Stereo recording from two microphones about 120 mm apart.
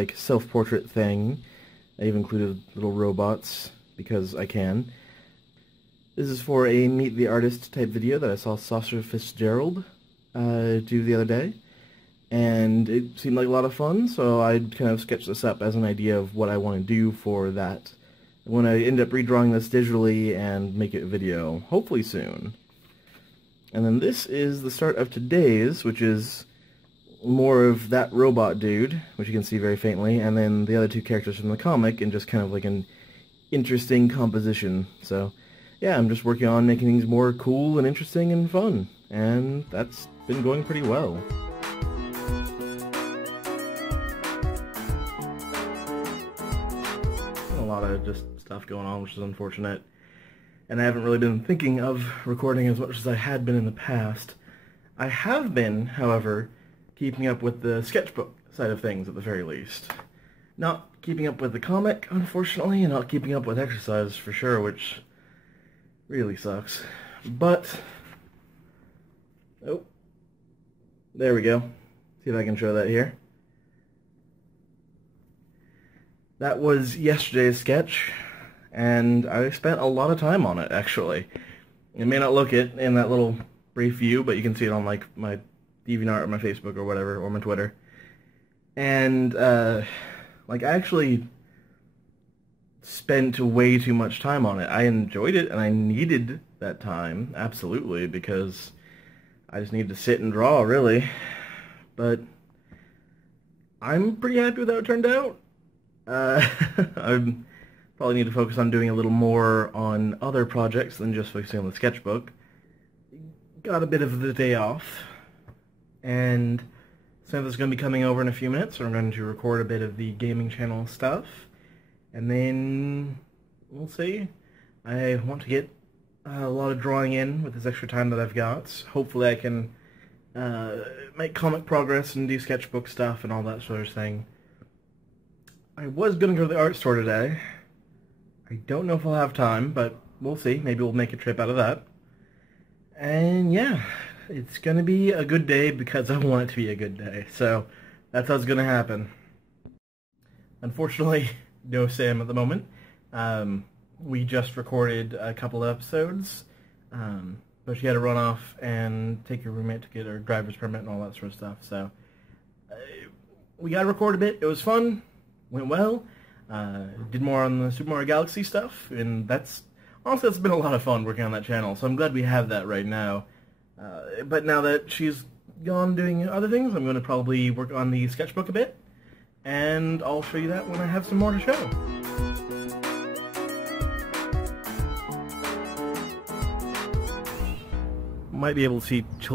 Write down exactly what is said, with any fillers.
like self-portrait thing. I've included little robots because I can. This is for a Meet the Artist type video that I saw Sasha Fitzgerald uh, do the other day, and it seemed like a lot of fun, so I kind of sketched this up as an idea of what I want to do for that when I end up redrawing this digitally and make it a video, hopefully soon. And then this is the start of today's, which is more of that robot dude, which you can see very faintly, and then the other two characters from the comic, and just kind of like an interesting composition. So yeah, I'm just working on making things more cool and interesting and fun, and that's been going pretty well. A lot of just stuff going on, which is unfortunate, and I haven't really been thinking of recording as much as I had been in the past. I have been, however, keeping up with the sketchbook side of things at the very least. Not keeping up with the comic, unfortunately, and not keeping up with exercise for sure, which really sucks. But, oh, there we go. See if I can show that here. That was yesterday's sketch, and I spent a lot of time on it, actually. It may not look it in that little brief view, but you can see it on like my DeviantArt or my Facebook or whatever, or my Twitter. And, uh, like, I actually spent way too much time on it. I enjoyed it, and I needed that time, absolutely, because I just needed to sit and draw, really. But I'm pretty happy with how it turned out. Uh, I probably need to focus on doing a little more on other projects than just focusing on the sketchbook. Got a bit of the day off, and Samantha's going to be coming over in a few minutes, so I'm going to record a bit of the gaming channel stuff, and then we'll see. I want to get a lot of drawing in with this extra time that I've got. Hopefully I can uh, make comic progress and do sketchbook stuff and all that sort of thing. I was going to go to the art store today. I don't know if I'll have time, but we'll see. Maybe we'll make a trip out of that. And yeah, it's going to be a good day because I want it to be a good day. So that's how it's going to happen. Unfortunately, no Sam at the moment. Um, we just recorded a couple of episodes, um, but she had to run off and take her roommate to get her driver's permit and all that sort of stuff. So uh, we got to record a bit. It was fun. Went well. Uh, did more on the Super Mario Galaxy stuff, and that's honestly it's been a lot of fun working on that channel. So I'm glad we have that right now. Uh, but now that she's gone doing other things, I'm going to probably work on the sketchbook a bit, and I'll show you that when I have some more to show. Might be able to see children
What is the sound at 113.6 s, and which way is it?
A man's voice, centre (ahead or behind).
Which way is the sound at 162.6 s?
10° left (ahead or behind).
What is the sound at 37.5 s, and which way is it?
Speech, 35° left (ahead or behind).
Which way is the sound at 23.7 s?
35° left (ahead or behind).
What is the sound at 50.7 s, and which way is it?
Speech, centre (ahead or behind).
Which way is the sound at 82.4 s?
15° left (ahead or behind).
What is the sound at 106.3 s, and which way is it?
Speech, 15° left (ahead or behind).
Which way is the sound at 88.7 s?
10° left (ahead or behind).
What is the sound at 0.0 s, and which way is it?
Speech, 30° left (ahead or behind).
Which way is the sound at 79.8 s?
5° left (ahead or behind).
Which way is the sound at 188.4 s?
Centre (ahead or behind).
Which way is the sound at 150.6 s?
5° left (ahead or behind).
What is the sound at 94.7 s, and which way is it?
Speech, 5° left (ahead or behind).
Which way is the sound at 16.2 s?
25° left (ahead or behind).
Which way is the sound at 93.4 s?
Centre (ahead or behind).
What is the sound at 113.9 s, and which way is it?
Speech, 15° left (ahead or behind).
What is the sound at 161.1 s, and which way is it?
Speech, 15° left (ahead or behind).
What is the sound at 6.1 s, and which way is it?
Speech, 30° left (ahead or behind).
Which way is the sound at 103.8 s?
5° left (ahead or behind).